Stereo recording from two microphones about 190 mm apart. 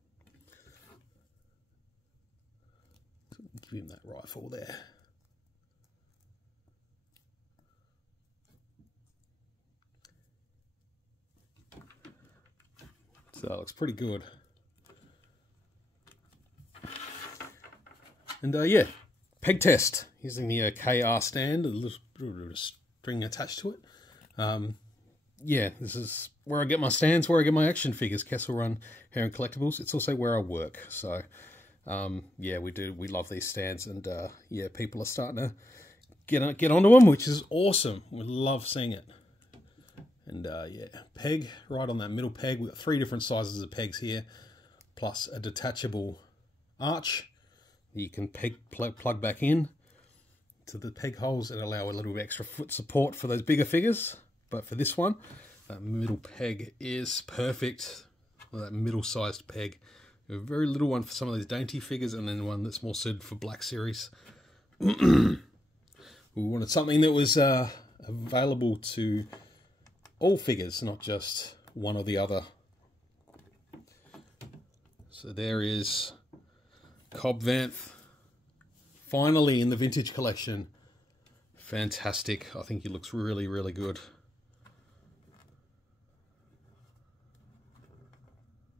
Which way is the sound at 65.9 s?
Centre (ahead or behind).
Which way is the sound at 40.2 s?
20° left (ahead or behind).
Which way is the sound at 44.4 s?
20° left (ahead or behind).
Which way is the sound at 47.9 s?
10° left (ahead or behind).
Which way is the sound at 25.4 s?
10° left (ahead or behind).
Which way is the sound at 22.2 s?
30° left (ahead or behind).